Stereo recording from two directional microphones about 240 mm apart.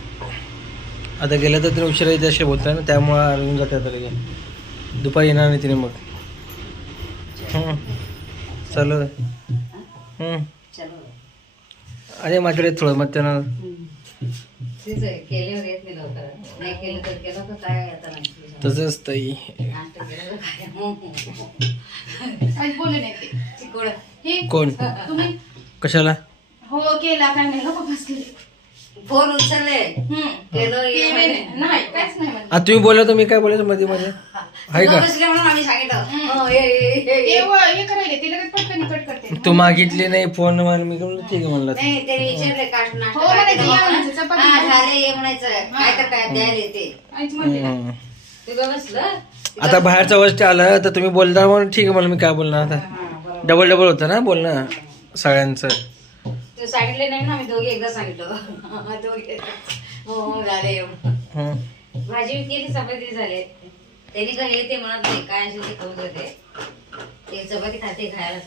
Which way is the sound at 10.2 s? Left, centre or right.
Centre.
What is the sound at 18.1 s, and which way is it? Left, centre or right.
A man's voice, centre.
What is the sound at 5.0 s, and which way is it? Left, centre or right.
A man's voice, centre.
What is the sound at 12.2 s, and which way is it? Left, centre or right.
A man's voice, centre.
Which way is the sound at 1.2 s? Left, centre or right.
Centre.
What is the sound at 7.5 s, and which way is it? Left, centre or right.
A man's voice, centre.